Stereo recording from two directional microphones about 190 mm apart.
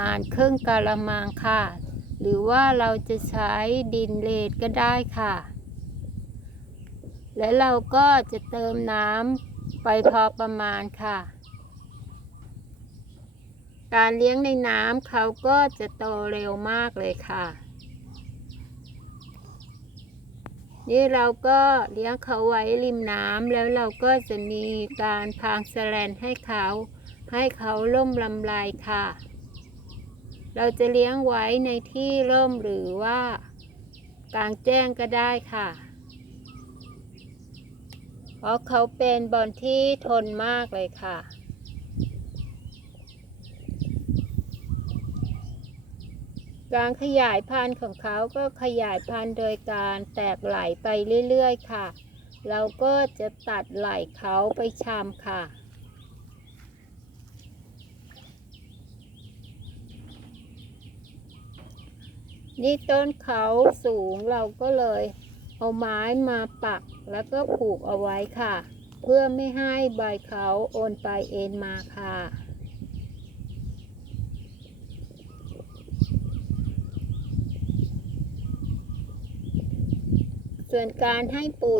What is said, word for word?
ณครึ่งกะละมังค่ะหรือว่าเราจะใช้ดินเลดก็ได้ค่ะและเราก็จะเติมน้ำไปพอประมาณค่ะการเลี้ยงในน้ำเขาก็จะโตเร็วมากเลยค่ะนี่เราก็เลี้ยงเขาไว้ริมน้ำแล้วเราก็จะมีการพางแสแลนให้เขาให้เขาร่มลำไรค่ะเราจะเลี้ยงไว้ในที่ร่มหรือว่ากลางแจ้งก็ได้ค่ะเพราะเขาเป็นบอลที่ทนมากเลยค่ะการขยายพันธุ์ของเขาก็ขยายพันธุ์โดยการแตกไหลไปเรื่อยๆค่ะเราก็จะตัดไหลเขาไปชำค่ะนี่ต้นเขาสูงเราก็เลยเอาไม้มาปักแล้วก็ผูกเอาไว้ค่ะเพื่อไม่ให้ใบเขาโอนไปเอ็นมาค่ะส่วนการให้ปุ๋ย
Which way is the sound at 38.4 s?
5° right (ahead or behind).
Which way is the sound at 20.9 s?
10° right (ahead or behind).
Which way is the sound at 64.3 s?
10° right (ahead or behind).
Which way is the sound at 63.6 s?
20° right (ahead or behind).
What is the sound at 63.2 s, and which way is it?
Speech, 10° right (ahead or behind).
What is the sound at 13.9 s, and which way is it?
Speech, 5° right (ahead or behind).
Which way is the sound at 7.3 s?
10° right (ahead or behind).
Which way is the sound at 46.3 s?
5° right (ahead or behind).